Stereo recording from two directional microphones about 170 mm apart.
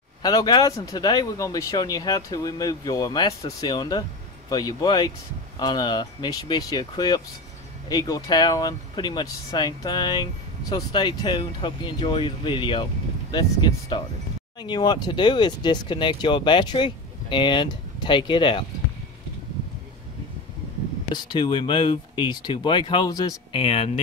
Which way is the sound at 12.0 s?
30° left (ahead or behind).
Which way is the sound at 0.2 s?
25° left (ahead or behind).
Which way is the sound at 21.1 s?
25° left (ahead or behind).